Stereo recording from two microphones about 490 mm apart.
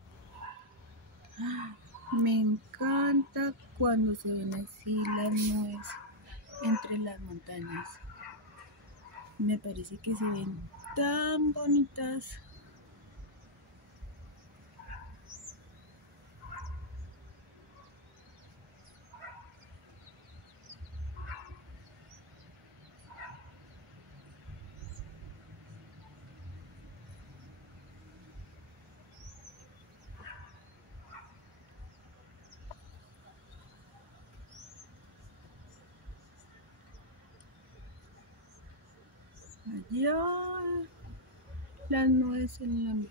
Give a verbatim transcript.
Me encanta cuando se ven así las nubes entre las montañas. Me parece que se ven tan bonitas. Allá las nubes en la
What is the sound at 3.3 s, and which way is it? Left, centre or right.
Speech, right.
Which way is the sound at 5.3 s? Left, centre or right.
Right.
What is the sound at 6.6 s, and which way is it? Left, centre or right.
Dog, right.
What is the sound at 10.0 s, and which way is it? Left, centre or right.
Dog, right.